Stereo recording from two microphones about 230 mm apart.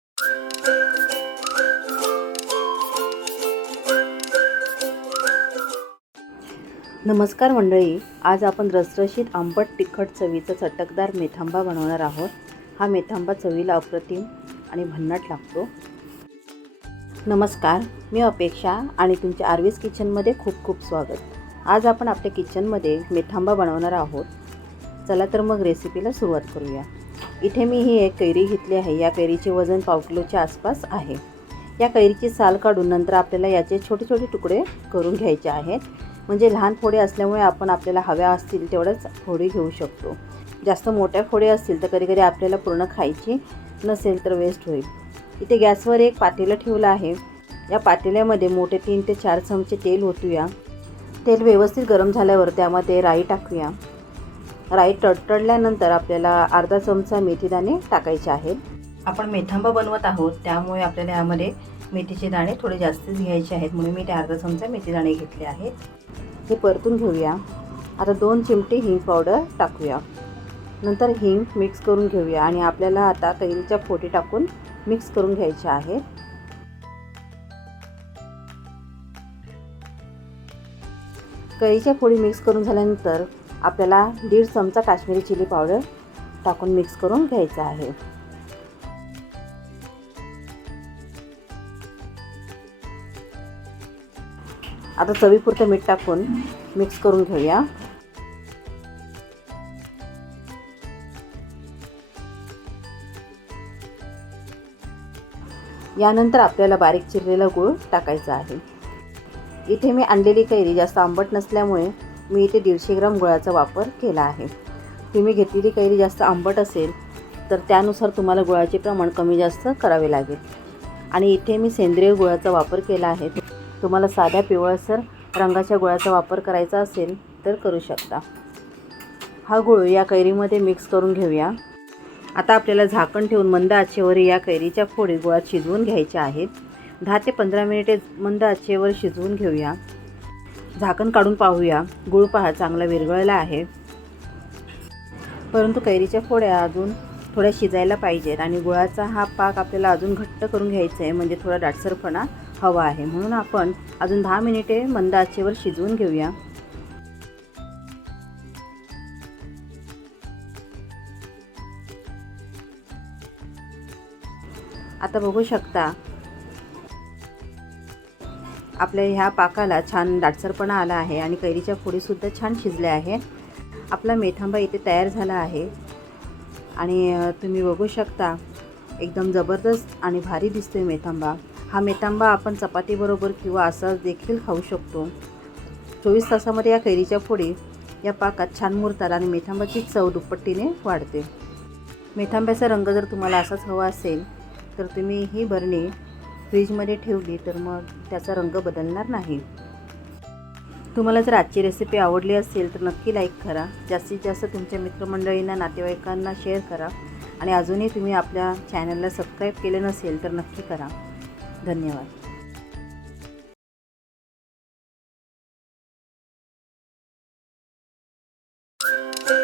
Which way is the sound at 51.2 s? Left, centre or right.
Centre.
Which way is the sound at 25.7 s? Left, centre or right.
Centre.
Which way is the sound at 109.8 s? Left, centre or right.
Centre.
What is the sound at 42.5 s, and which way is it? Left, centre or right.
Speech, centre.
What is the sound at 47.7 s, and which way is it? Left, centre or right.
Speech, left.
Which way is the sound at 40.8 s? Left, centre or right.
Centre.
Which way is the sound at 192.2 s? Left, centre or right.
Centre.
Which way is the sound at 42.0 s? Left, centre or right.
Left.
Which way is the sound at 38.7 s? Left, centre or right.
Centre.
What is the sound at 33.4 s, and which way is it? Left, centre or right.
A woman's voice, left.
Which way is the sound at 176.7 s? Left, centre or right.
Centre.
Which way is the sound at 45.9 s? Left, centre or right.
Left.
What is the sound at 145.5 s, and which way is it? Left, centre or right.
Speech, centre.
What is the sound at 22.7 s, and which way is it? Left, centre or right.
Speech, centre.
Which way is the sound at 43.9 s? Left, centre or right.
Centre.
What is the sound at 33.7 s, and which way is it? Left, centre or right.
Speech, centre.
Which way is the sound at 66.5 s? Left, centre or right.
Centre.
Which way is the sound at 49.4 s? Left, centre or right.
Centre.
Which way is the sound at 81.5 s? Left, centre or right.
Centre.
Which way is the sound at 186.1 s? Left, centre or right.
Centre.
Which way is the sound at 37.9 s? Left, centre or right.
Left.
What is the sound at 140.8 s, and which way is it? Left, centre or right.
Speech, centre.